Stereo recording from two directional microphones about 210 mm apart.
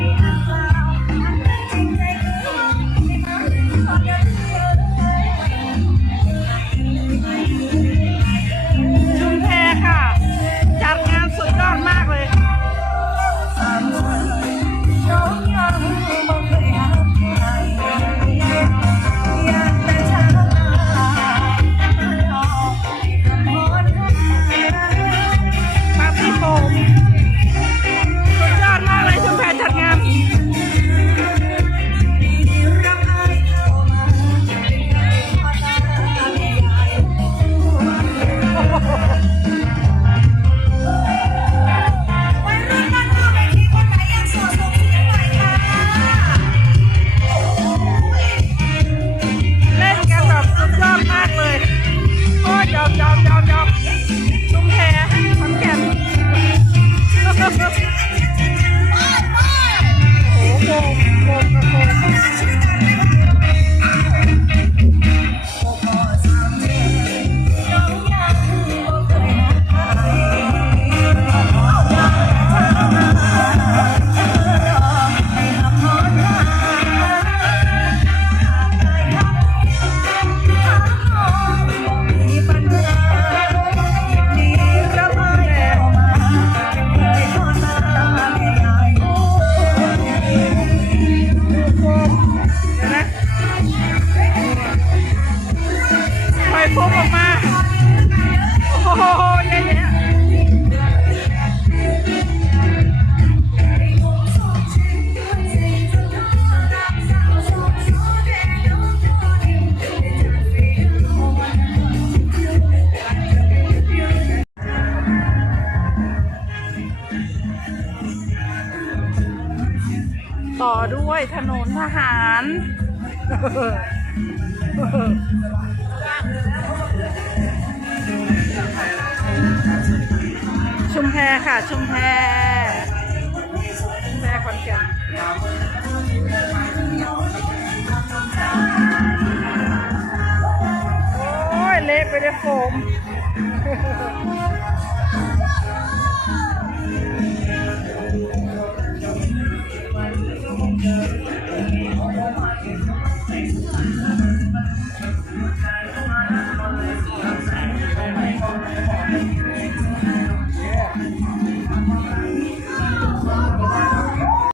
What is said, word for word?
พุ่งออกมาโอ้โหเยอะแยะต่อด้วยถนนทหารชุมแพค่ะชุมแพชุมแพขอนแก่นโอ้ยเละไปด้วยโฟม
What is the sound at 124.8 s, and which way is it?
Speech, 10° left (ahead or behind).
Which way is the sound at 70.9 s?
5° right (ahead or behind).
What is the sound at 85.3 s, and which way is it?
Music, centre (ahead or behind).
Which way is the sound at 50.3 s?
Centre (ahead or behind).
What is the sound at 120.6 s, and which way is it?
Speech, 5° left (ahead or behind).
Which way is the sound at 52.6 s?
Centre (ahead or behind).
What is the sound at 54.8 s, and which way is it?
Music, centre (ahead or behind).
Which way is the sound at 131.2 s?
5° right (ahead or behind).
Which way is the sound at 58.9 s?
50° right (ahead or behind).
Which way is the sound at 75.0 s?
10° right (ahead or behind).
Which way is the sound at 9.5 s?
Centre (ahead or behind).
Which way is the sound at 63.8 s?
55° right (ahead or behind).